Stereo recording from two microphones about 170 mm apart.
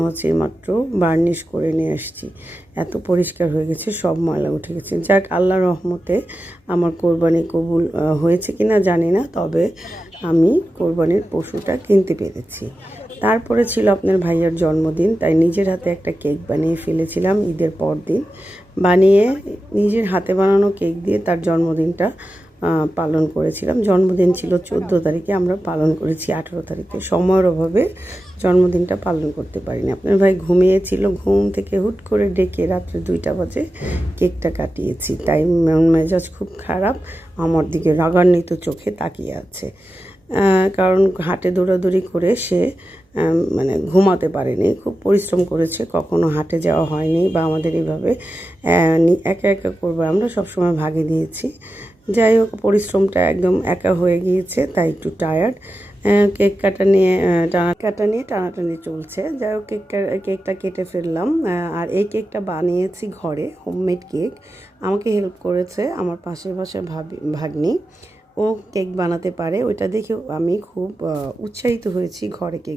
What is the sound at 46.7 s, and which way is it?
Speech, 35° left (ahead or behind).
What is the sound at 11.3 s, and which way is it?
Speech, 15° right (ahead or behind).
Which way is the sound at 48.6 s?
10° right (ahead or behind).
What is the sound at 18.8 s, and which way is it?
Speech, 5° right (ahead or behind).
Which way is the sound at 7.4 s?
15° left (ahead or behind).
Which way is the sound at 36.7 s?
10° right (ahead or behind).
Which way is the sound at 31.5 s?
10° right (ahead or behind).